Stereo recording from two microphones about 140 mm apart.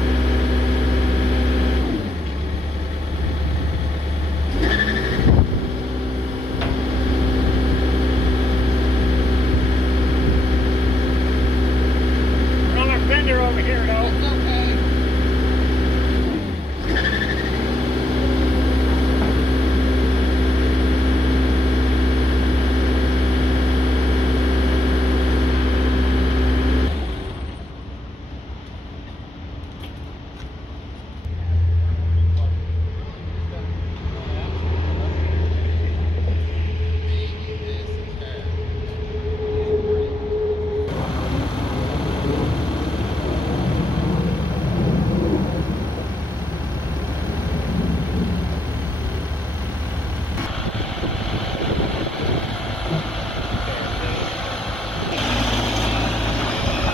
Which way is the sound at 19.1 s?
45° right (ahead or behind).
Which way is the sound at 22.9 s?
40° right (ahead or behind).